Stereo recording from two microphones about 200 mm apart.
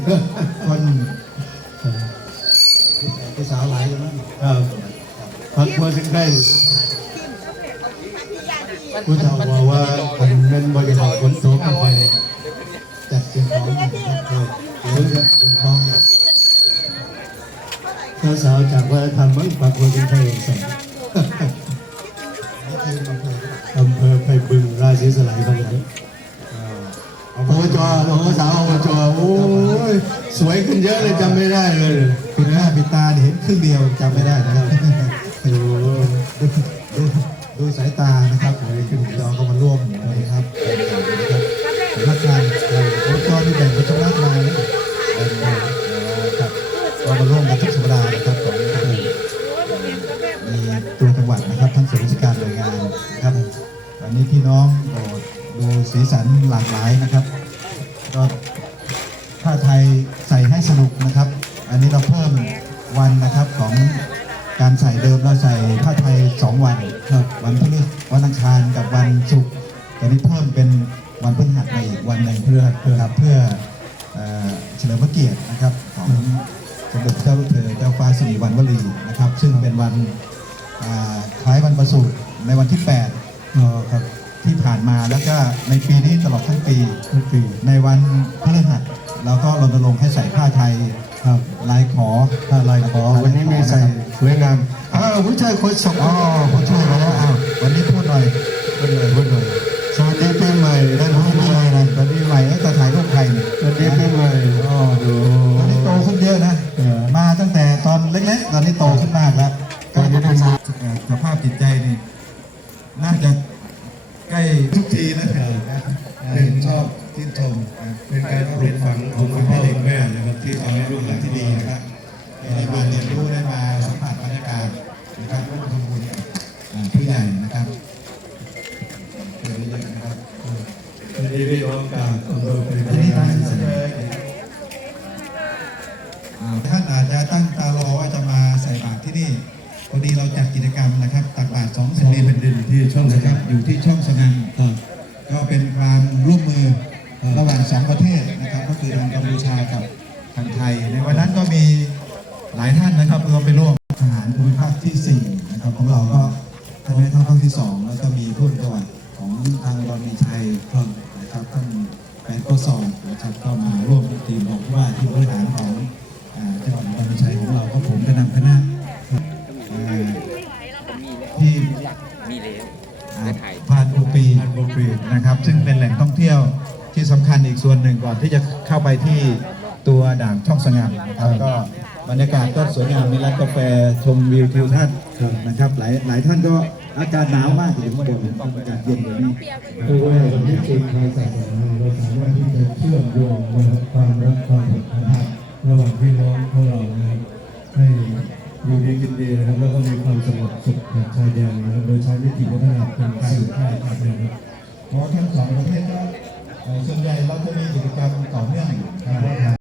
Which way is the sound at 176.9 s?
Centre (ahead or behind).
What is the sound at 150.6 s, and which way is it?
A man's voice, 10° left (ahead or behind).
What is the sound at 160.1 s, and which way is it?
Speech, 15° left (ahead or behind).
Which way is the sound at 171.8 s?
50° left (ahead or behind).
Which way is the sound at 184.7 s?
45° right (ahead or behind).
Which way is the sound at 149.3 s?
30° left (ahead or behind).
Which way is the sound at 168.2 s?
50° left (ahead or behind).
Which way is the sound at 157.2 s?
15° left (ahead or behind).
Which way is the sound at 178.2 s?
5° right (ahead or behind).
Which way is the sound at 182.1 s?
25° right (ahead or behind).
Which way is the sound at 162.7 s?
20° left (ahead or behind).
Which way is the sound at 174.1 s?
Centre (ahead or behind).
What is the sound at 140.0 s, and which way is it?
A man's voice, 40° left (ahead or behind).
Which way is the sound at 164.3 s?
25° left (ahead or behind).